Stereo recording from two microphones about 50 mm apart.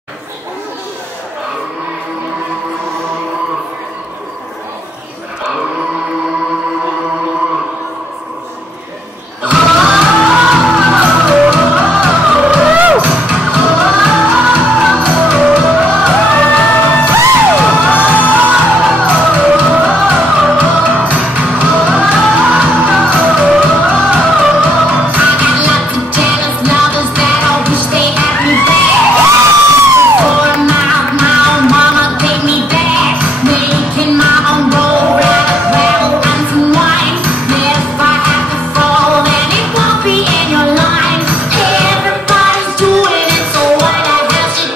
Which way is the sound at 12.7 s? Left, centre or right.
Right.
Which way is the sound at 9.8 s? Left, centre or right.
Centre.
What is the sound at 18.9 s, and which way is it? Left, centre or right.
Music, right.